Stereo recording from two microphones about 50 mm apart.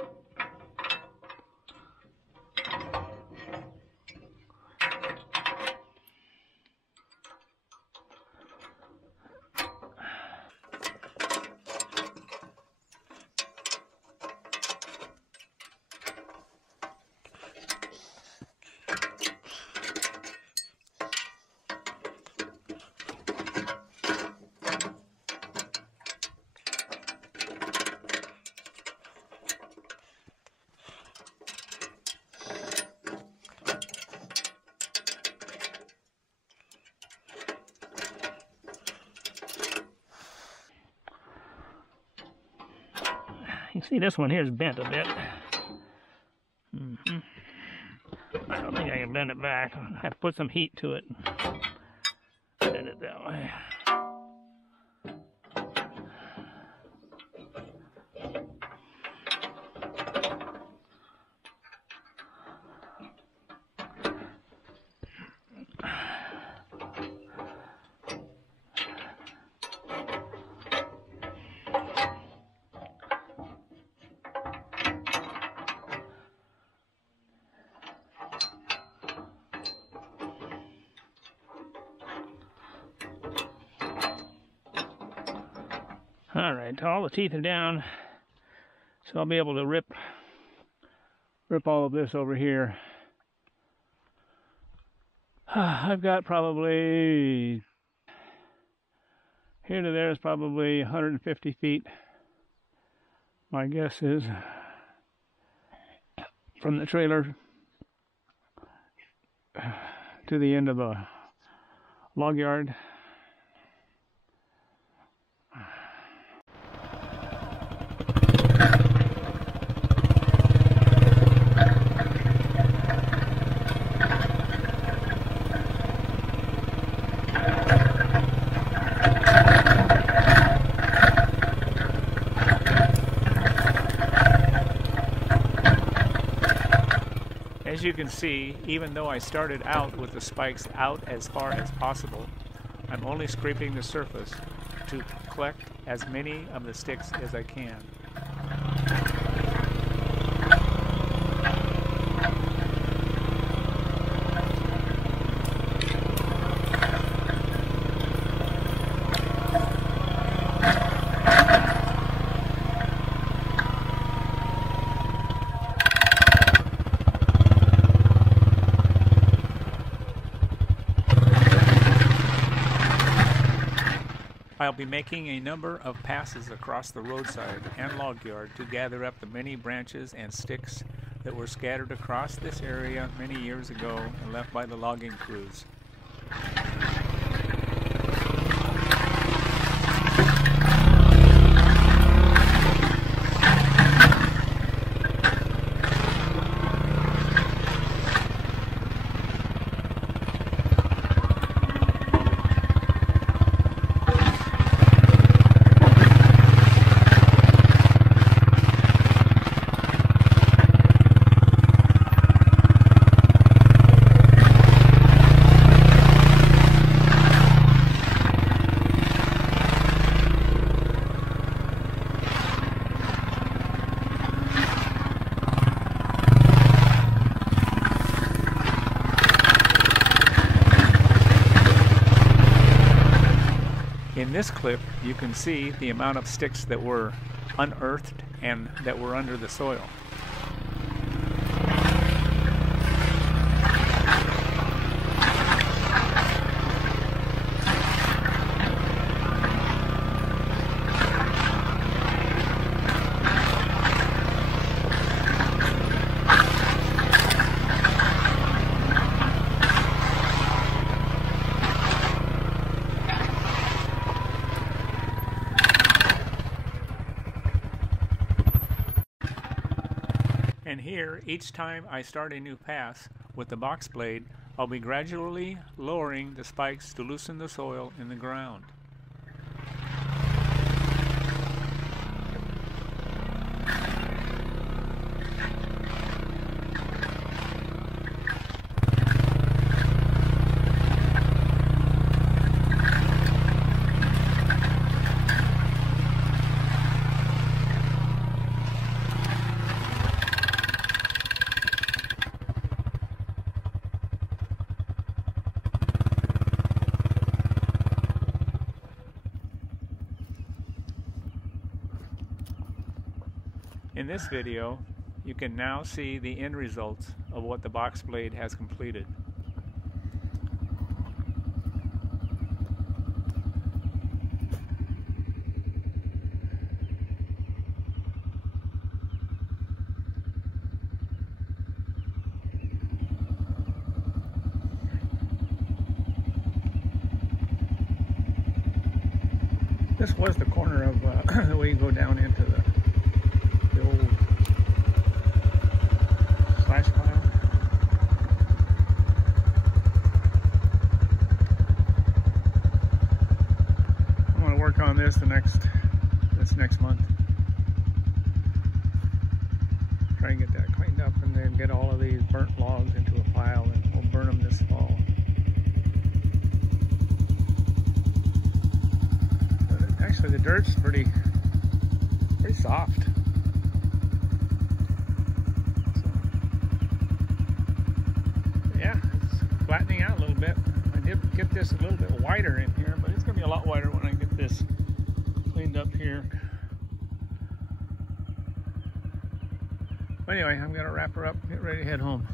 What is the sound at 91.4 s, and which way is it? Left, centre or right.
A man's voice, right.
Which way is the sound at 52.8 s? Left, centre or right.
Right.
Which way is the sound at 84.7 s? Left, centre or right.
Centre.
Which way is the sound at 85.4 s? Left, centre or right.
Centre.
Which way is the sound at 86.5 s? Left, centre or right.
Right.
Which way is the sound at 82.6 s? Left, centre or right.
Right.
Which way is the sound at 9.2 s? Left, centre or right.
Centre.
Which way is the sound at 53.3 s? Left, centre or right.
Right.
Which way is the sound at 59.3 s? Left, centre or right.
Centre.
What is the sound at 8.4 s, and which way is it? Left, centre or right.
Ratchet, centre.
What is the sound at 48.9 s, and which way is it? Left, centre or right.
Speech, right.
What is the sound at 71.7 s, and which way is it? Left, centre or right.
Music, centre.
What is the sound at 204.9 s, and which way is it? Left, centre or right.
Motorcycle, centre.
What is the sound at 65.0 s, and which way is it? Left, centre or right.
Dog, centre.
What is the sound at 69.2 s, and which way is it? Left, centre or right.
Mechanisms, centre.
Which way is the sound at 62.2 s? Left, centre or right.
Centre.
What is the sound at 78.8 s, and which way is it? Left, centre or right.
Music, centre.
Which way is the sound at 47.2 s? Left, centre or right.
Centre.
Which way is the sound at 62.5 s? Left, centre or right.
Centre.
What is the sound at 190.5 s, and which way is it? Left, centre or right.
Vehicle, centre.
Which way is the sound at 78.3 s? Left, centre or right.
Centre.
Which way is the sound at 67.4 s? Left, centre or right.
Centre.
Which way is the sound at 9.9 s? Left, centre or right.
Right.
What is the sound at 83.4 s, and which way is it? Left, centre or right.
Mechanisms, centre.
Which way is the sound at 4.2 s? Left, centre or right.
Centre.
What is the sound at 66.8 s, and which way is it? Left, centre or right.
Music, centre.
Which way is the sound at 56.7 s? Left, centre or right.
Centre.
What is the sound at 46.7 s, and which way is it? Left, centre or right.
Speech, centre.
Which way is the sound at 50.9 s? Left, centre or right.
Centre.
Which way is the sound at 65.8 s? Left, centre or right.
Right.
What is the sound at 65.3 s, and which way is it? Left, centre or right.
Dog, centre.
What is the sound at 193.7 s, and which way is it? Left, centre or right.
Vehicle, centre.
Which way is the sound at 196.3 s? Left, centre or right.
Centre.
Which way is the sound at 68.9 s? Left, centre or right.
Centre.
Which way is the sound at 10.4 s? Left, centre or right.
Centre.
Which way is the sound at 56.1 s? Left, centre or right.
Right.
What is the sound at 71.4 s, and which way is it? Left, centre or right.
Music, centre.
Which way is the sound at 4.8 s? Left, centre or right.
Centre.